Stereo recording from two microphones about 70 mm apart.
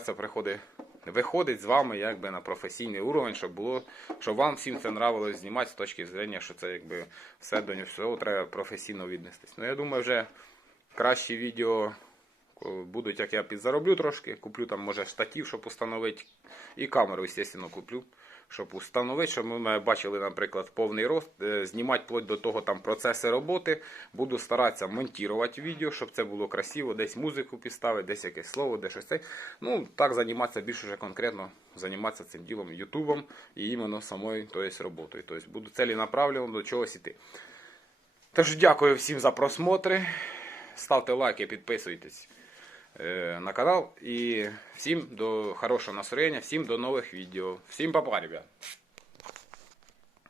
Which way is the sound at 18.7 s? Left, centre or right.
Left.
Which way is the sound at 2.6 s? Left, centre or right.
Left.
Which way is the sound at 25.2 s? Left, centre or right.
Left.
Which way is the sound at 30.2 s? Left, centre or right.
Left.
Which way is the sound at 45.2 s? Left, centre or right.
Centre.